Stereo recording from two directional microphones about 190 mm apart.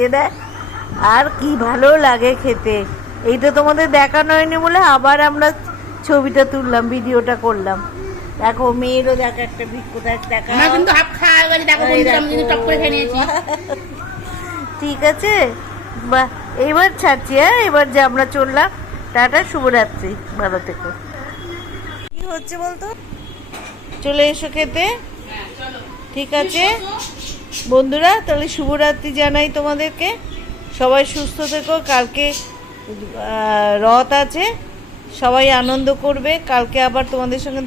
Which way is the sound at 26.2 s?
Centre (ahead or behind).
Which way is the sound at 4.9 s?
10° left (ahead or behind).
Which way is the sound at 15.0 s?
10° left (ahead or behind).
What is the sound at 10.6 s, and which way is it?
A woman's voice, 55° right (ahead or behind).